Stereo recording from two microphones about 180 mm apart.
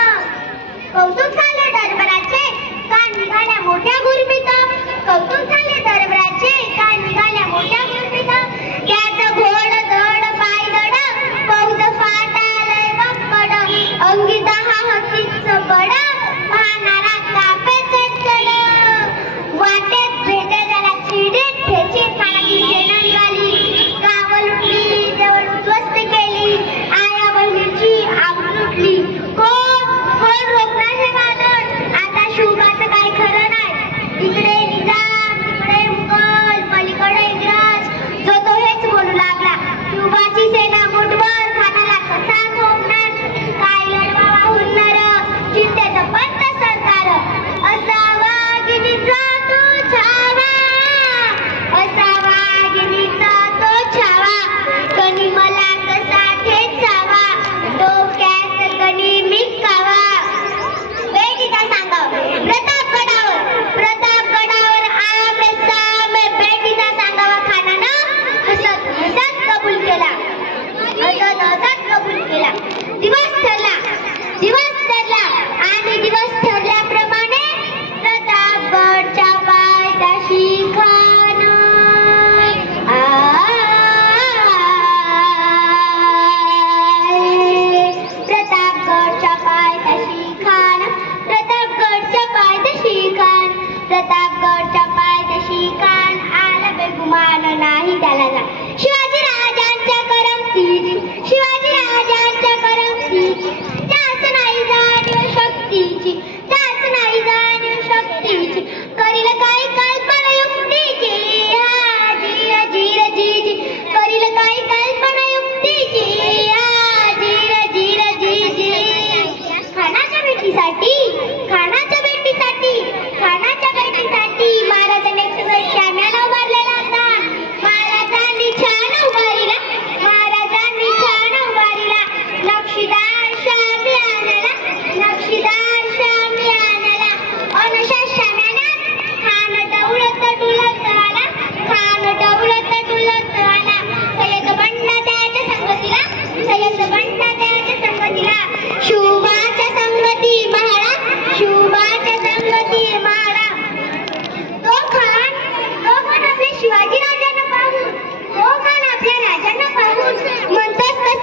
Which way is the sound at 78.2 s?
60° left (ahead or behind).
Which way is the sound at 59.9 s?
60° left (ahead or behind).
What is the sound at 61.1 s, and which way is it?
Children playing, 55° left (ahead or behind).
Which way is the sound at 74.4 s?
55° left (ahead or behind).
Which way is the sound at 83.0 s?
55° left (ahead or behind).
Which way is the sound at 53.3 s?
65° left (ahead or behind).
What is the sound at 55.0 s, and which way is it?
Child singing, 65° left (ahead or behind).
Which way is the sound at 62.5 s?
60° left (ahead or behind).